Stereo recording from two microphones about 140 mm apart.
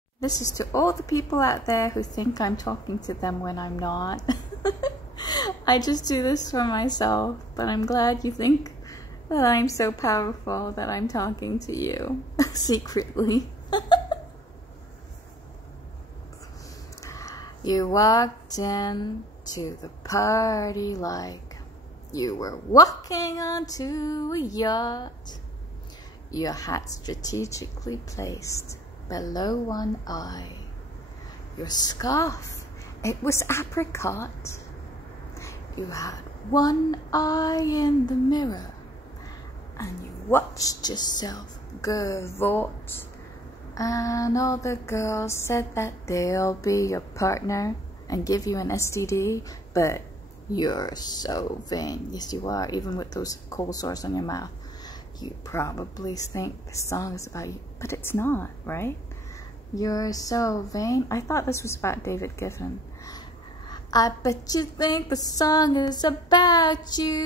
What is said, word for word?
This is to all the people out there who think I'm talking to them when I'm not. I just do this for myself, but I'm glad you think that I'm so powerful that I'm talking to you secretly. You walked in to the party like you were walking onto a yacht. Your hat strategically placed below one eye. Your scarf, it was apricot. You had one eye in the mirror and you watched yourself gavourt. And all the girls said that they'll be your partner and give you an S T D, but you're so vain. Yes, you are, even with those cold sores on your mouth. You probably think the song is about you, but it's not, right? You're so vain. I thought this was about David Giffen. I bet you think the song is about you.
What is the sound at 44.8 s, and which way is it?
Speech, 20° left (ahead or behind).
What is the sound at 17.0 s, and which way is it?
Speech, 20° left (ahead or behind).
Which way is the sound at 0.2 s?
25° left (ahead or behind).